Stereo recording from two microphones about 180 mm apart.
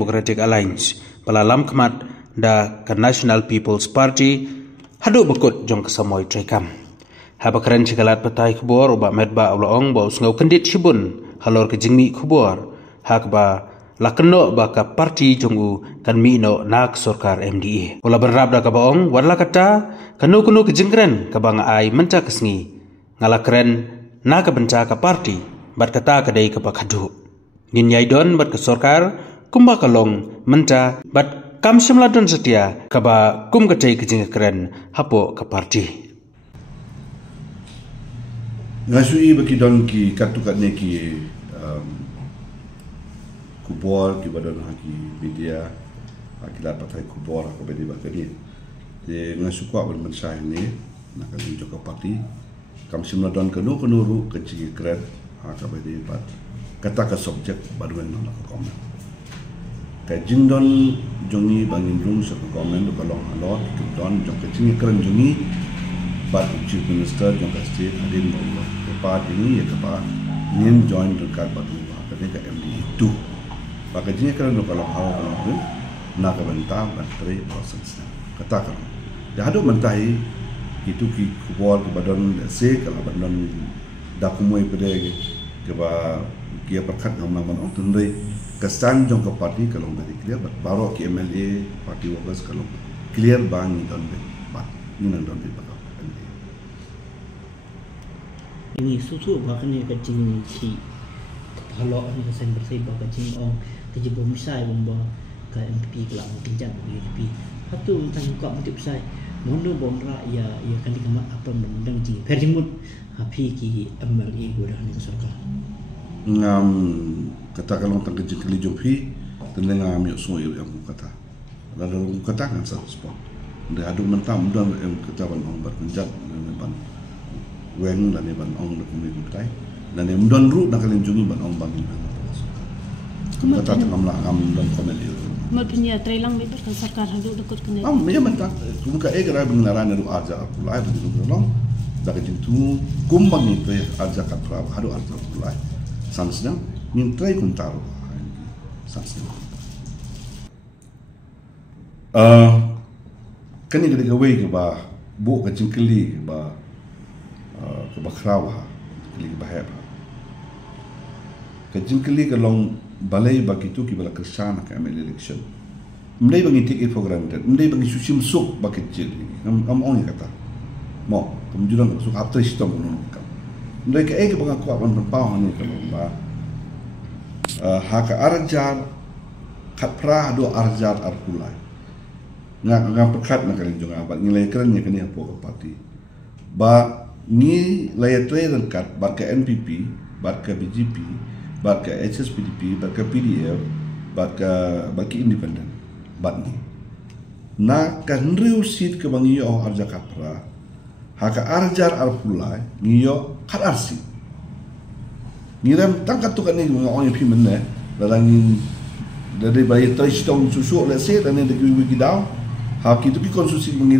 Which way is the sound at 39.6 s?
5° right (ahead or behind).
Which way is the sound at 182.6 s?
5° right (ahead or behind).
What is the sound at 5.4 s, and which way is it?
Speech, 20° left (ahead or behind).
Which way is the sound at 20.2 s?
5° left (ahead or behind).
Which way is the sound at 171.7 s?
Centre (ahead or behind).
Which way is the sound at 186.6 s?
Centre (ahead or behind).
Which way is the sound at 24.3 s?
10° left (ahead or behind).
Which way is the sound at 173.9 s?
Centre (ahead or behind).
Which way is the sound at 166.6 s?
Centre (ahead or behind).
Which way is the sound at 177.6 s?
Centre (ahead or behind).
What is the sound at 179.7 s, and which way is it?
A man's voice, centre (ahead or behind).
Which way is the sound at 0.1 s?
15° left (ahead or behind).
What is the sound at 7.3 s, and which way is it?
A man's voice, 5° left (ahead or behind).